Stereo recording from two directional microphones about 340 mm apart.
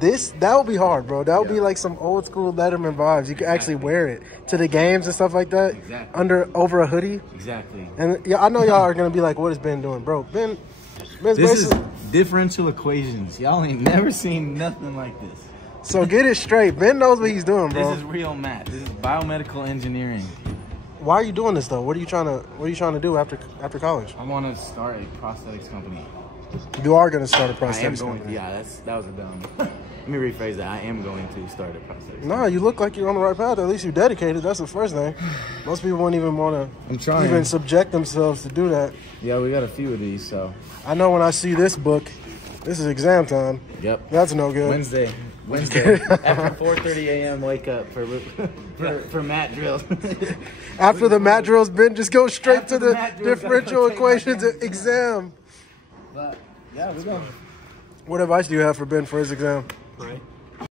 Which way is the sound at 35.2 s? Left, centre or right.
Centre.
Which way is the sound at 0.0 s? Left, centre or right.
Centre.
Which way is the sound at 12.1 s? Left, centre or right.
Left.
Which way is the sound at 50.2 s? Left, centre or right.
Centre.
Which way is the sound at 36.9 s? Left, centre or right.
Centre.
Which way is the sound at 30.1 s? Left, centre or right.
Right.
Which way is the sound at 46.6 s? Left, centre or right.
Centre.